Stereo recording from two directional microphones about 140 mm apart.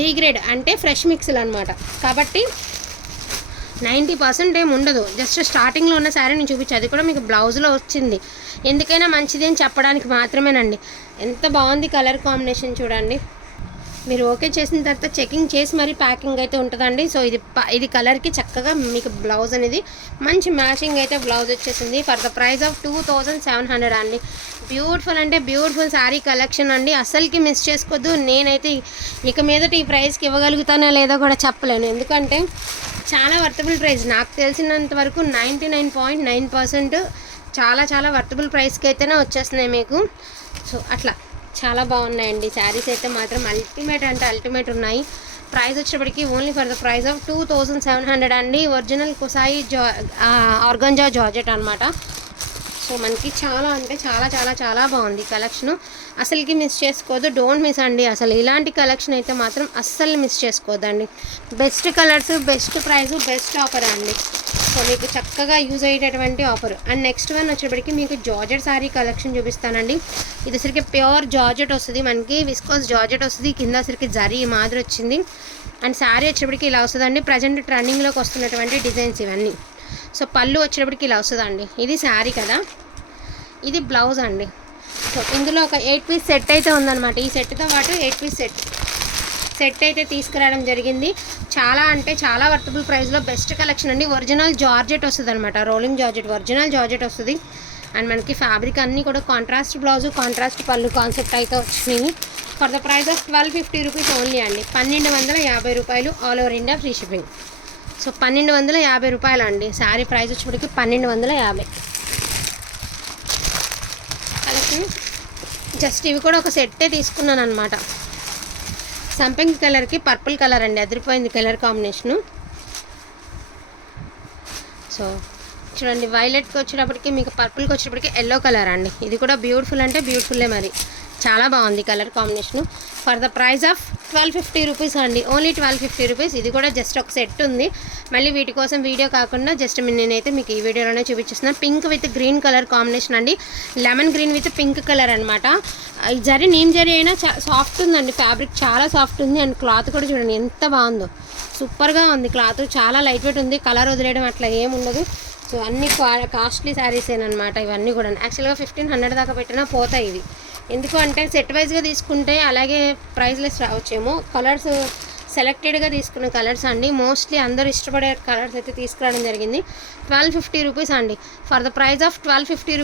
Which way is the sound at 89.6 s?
55° right (ahead or behind).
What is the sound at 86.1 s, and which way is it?
A woman's voice, 15° right (ahead or behind).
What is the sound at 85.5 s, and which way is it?
Speech, 45° right (ahead or behind).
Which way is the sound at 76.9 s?
90° right.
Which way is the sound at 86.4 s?
15° right (ahead or behind).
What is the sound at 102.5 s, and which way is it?
Speech, 50° right (ahead or behind).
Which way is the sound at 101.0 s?
40° left (ahead or behind).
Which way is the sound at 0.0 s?
45° right (ahead or behind).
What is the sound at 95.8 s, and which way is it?
Speech, 45° right (ahead or behind).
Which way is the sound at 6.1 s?
90° right.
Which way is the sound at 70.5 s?
85° right.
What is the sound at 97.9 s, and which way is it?
Speech, 90° right.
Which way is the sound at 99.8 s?
50° right (ahead or behind).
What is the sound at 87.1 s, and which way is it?
Speech, 45° right (ahead or behind).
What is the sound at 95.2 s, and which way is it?
Speech, 90° right.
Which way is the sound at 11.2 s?
50° right (ahead or behind).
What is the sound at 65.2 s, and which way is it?
Speech, 60° right (ahead or behind).